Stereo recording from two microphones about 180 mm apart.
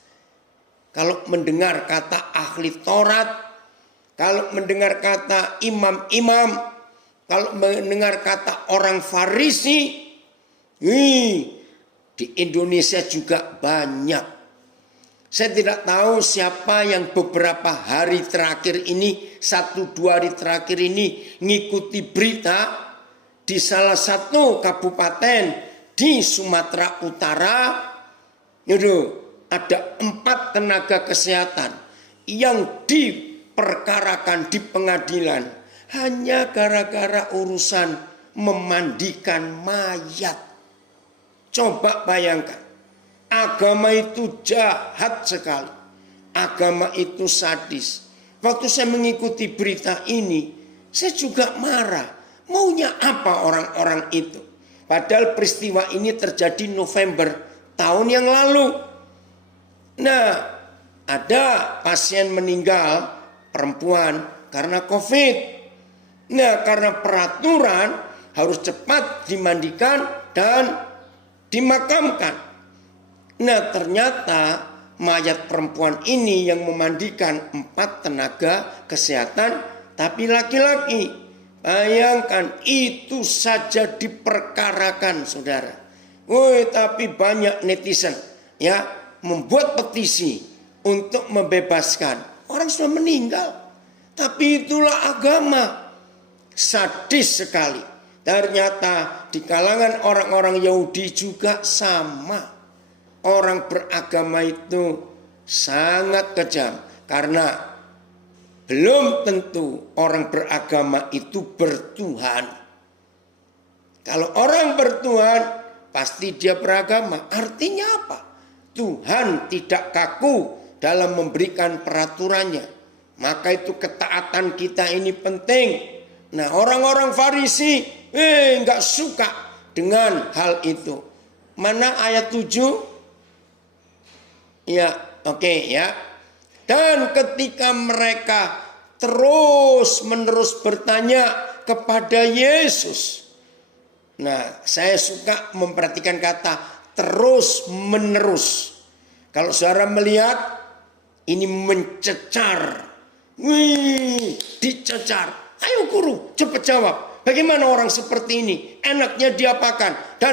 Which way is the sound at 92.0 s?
40° left (ahead or behind).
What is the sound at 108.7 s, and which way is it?
A man's voice, 45° left (ahead or behind).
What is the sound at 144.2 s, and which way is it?
A woman's voice, 50° left (ahead or behind).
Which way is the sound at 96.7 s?
50° left (ahead or behind).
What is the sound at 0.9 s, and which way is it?
A man's voice, 45° left (ahead or behind).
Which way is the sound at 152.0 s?
50° left (ahead or behind).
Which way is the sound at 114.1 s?
50° left (ahead or behind).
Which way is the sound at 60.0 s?
50° left (ahead or behind).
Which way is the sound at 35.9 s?
40° left (ahead or behind).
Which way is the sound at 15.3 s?
50° left (ahead or behind).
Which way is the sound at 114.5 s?
50° left (ahead or behind).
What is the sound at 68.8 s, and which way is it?
A man's voice, 45° left (ahead or behind).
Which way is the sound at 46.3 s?
45° left (ahead or behind).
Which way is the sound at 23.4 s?
50° left (ahead or behind).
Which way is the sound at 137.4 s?
40° left (ahead or behind).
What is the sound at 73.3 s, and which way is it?
A man's voice, 45° left (ahead or behind).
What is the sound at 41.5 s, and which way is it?
A man's voice, 45° left (ahead or behind).